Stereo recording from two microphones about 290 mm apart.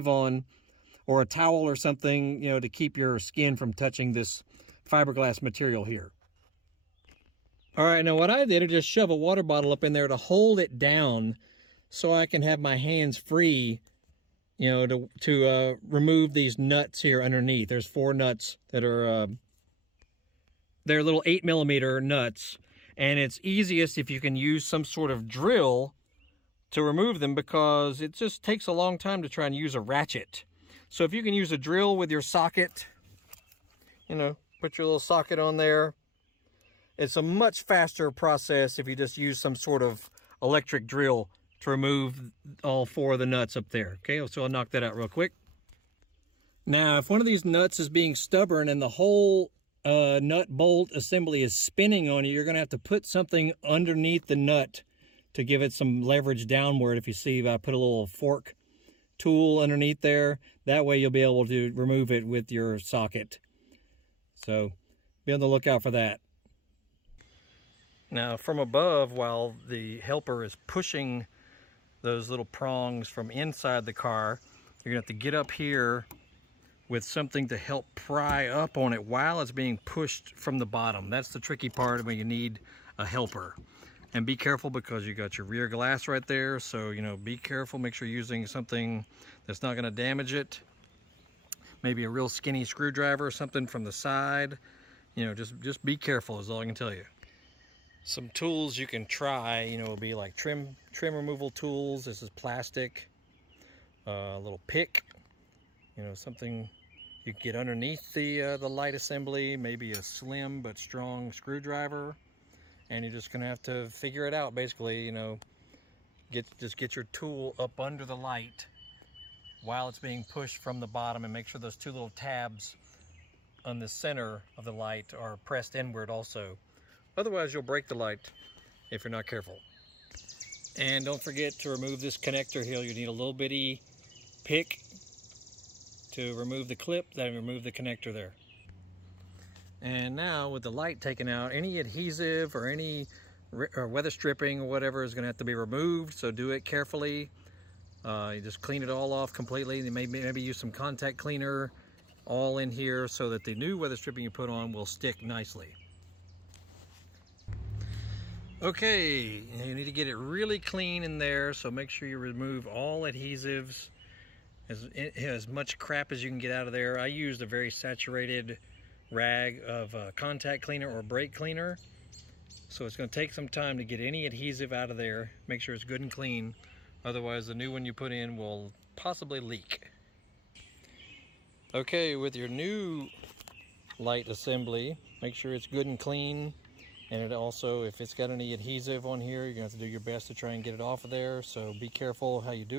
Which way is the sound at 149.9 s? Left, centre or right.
Centre.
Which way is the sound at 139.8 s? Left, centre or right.
Centre.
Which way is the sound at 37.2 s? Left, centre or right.
Centre.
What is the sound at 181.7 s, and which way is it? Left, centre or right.
Speech, centre.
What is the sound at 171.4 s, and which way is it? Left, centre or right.
Speech, centre.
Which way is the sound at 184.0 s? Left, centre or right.
Centre.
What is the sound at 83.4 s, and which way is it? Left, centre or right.
Speech, centre.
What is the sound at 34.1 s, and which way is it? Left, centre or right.
Speech, centre.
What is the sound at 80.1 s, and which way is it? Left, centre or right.
Speech, centre.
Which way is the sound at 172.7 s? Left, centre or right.
Centre.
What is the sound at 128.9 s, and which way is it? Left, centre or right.
Speech, centre.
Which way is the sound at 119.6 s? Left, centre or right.
Centre.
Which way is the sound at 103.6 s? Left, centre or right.
Centre.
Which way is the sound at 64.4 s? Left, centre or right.
Centre.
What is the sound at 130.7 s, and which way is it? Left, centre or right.
Speech, centre.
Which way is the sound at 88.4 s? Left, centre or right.
Centre.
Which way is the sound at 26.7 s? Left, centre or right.
Centre.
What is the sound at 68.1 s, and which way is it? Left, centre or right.
Speech, centre.